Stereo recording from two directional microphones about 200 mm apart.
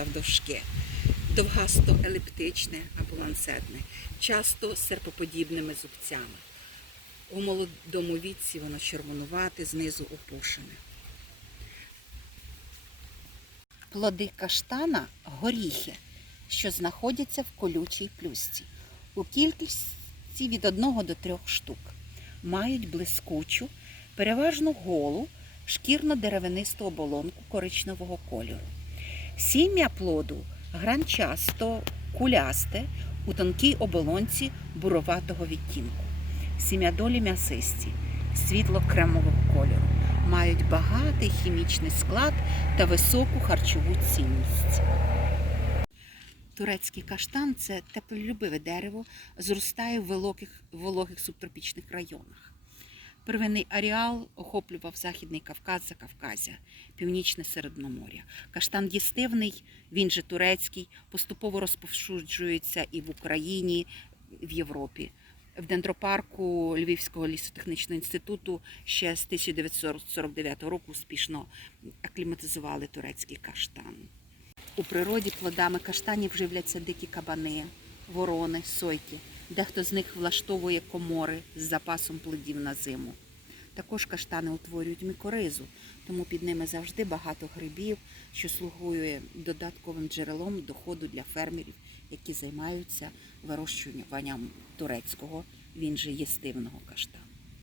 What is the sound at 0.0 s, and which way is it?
Speech, 35° right (ahead or behind).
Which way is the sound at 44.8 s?
45° right (ahead or behind).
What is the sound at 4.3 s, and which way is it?
Speech, 50° right (ahead or behind).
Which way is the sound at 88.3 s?
25° right (ahead or behind).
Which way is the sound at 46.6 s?
30° right (ahead or behind).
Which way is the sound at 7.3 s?
40° right (ahead or behind).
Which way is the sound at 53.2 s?
25° right (ahead or behind).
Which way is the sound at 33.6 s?
15° right (ahead or behind).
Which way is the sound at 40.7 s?
20° right (ahead or behind).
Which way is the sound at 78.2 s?
20° right (ahead or behind).